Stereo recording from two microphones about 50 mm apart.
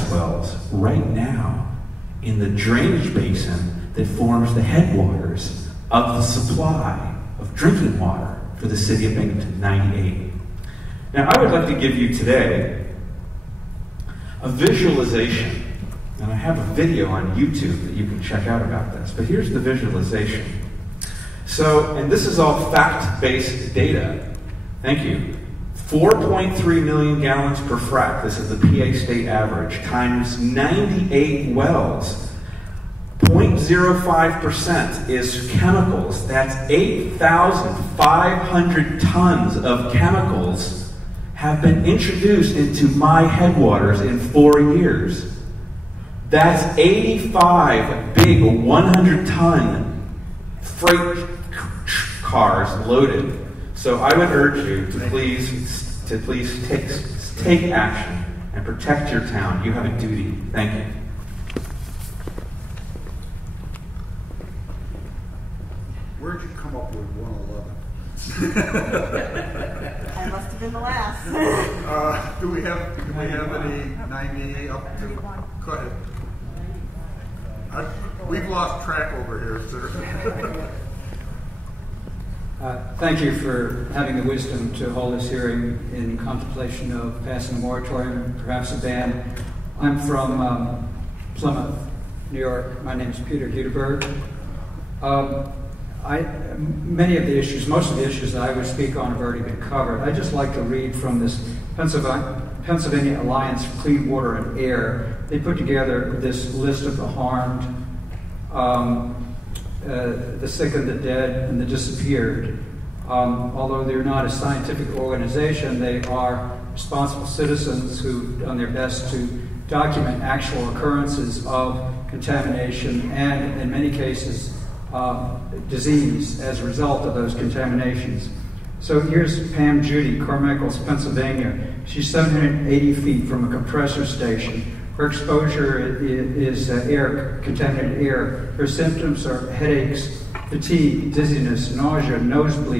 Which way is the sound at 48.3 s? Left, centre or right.
Centre.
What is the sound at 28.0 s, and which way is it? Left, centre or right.
Speech, centre.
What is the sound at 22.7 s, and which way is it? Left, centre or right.
A man's voice, centre.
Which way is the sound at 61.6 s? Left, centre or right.
Centre.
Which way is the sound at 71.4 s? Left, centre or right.
Right.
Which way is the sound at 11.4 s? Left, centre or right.
Right.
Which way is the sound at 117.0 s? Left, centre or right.
Centre.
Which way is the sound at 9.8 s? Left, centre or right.
Centre.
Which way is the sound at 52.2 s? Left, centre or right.
Centre.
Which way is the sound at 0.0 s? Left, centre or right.
Centre.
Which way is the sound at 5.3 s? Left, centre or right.
Centre.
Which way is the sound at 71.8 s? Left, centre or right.
Left.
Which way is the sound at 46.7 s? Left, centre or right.
Centre.